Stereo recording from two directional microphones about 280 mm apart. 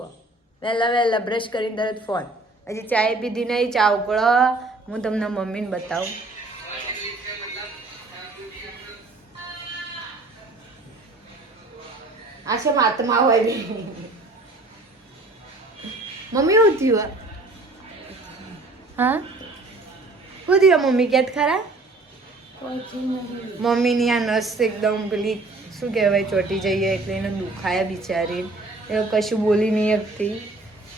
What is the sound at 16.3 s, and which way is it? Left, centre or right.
Speech, centre.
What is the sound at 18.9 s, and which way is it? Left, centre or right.
Speech, centre.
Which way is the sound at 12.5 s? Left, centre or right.
Centre.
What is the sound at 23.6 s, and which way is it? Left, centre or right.
A woman's voice, centre.